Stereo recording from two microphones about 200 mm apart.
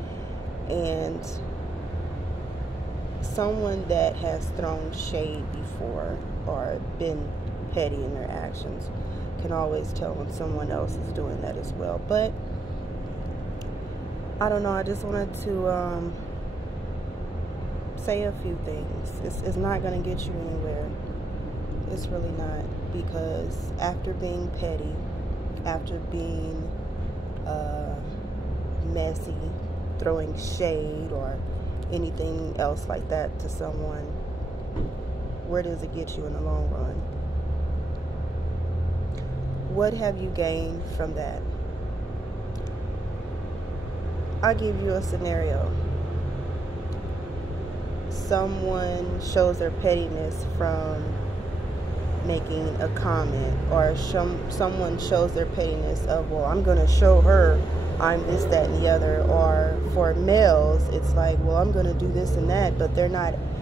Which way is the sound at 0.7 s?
15° left (ahead or behind).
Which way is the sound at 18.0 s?
10° left (ahead or behind).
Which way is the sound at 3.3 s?
20° left (ahead or behind).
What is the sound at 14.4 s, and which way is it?
Speech, 20° left (ahead or behind).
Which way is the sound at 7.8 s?
10° left (ahead or behind).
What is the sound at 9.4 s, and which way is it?
Speech, 15° left (ahead or behind).